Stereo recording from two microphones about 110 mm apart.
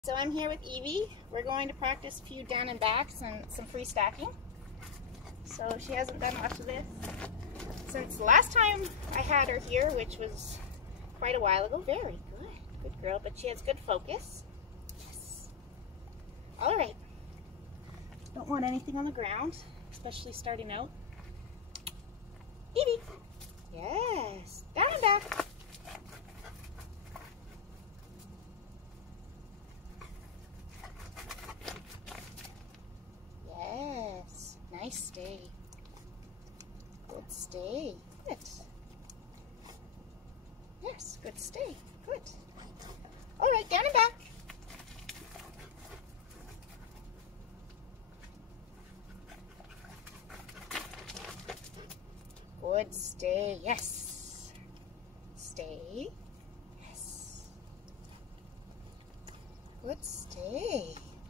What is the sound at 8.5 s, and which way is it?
Speech, 90° right.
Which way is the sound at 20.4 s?
55° right (ahead or behind).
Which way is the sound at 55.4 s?
90° right.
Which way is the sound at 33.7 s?
75° right (ahead or behind).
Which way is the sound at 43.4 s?
85° right.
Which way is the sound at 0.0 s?
45° right (ahead or behind).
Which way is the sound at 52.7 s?
90° right.